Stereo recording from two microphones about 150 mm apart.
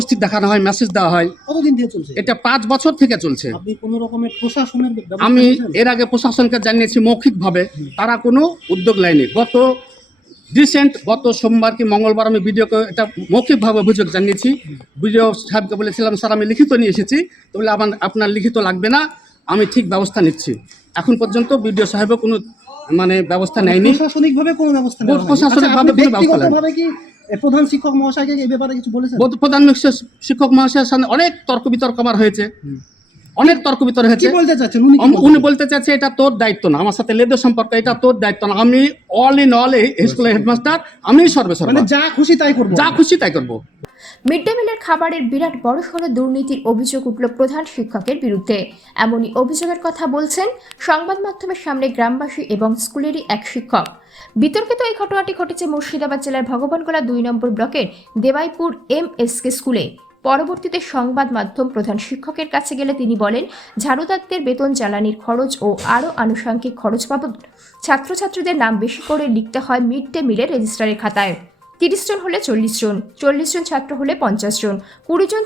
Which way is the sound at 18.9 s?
5° left (ahead or behind).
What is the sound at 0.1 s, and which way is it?
Speech, centre (ahead or behind).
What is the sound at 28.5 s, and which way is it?
Speech, 90° left.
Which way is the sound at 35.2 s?
5° left (ahead or behind).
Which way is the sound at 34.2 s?
90° left.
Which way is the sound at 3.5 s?
90° left.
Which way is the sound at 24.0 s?
90° left.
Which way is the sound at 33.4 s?
10° left (ahead or behind).